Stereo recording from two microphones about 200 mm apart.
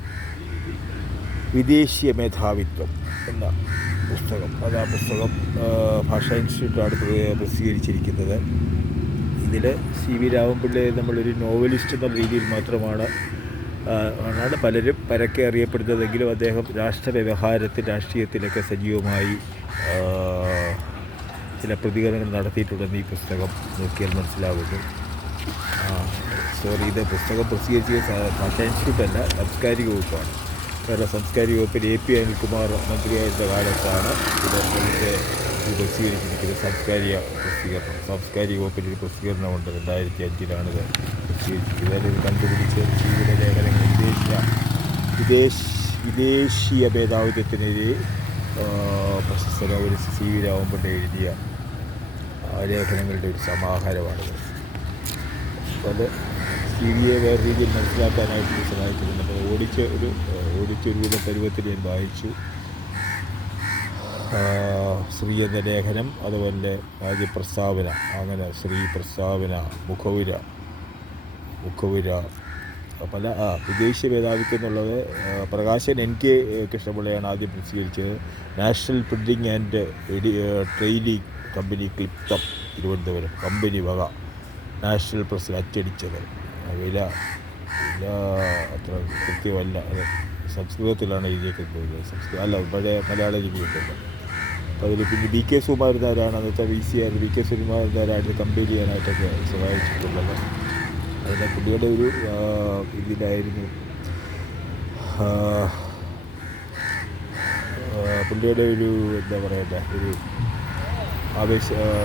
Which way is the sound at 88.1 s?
20° right (ahead or behind).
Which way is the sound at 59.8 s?
25° right (ahead or behind).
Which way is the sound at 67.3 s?
20° right (ahead or behind).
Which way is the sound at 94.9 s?
20° right (ahead or behind).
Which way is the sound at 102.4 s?
20° right (ahead or behind).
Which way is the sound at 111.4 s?
20° right (ahead or behind).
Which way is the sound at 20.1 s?
10° right (ahead or behind).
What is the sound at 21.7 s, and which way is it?
Speech, 5° right (ahead or behind).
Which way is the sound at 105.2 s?
20° right (ahead or behind).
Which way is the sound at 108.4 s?
20° right (ahead or behind).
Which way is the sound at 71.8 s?
20° right (ahead or behind).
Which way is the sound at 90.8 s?
20° right (ahead or behind).